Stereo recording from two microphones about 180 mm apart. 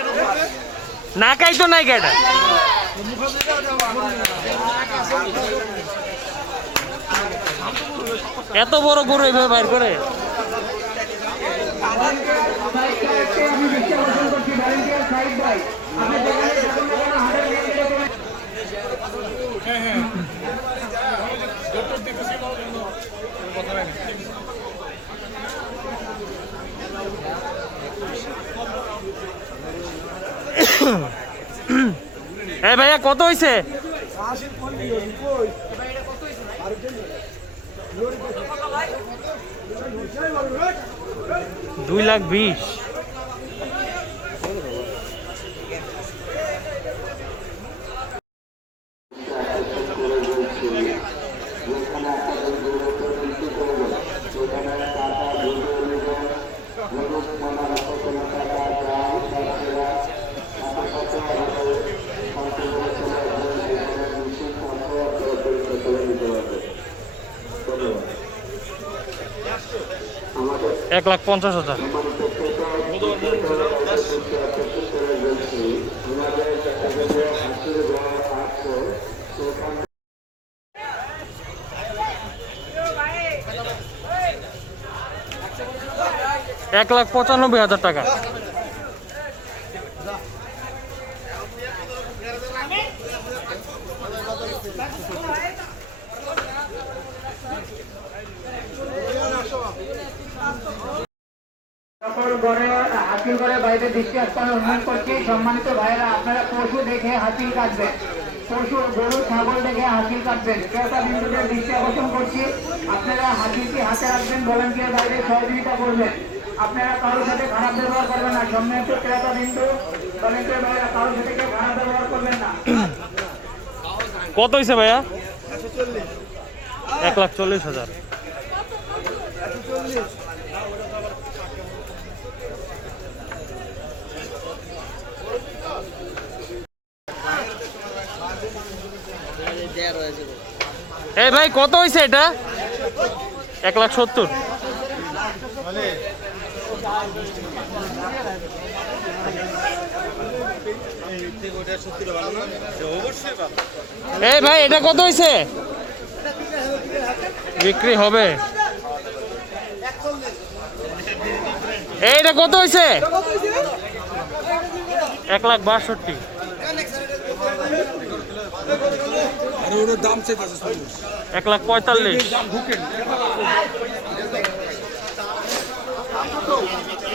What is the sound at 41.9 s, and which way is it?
Speech, 10° left (ahead or behind).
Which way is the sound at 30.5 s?
25° left (ahead or behind).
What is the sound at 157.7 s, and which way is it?
Speech, 10° left (ahead or behind).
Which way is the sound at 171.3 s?
Centre (ahead or behind).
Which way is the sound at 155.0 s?
25° left (ahead or behind).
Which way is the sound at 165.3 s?
Centre (ahead or behind).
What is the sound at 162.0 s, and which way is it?
Speech, 15° left (ahead or behind).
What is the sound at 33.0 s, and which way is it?
Speech, 15° left (ahead or behind).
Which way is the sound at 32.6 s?
15° left (ahead or behind).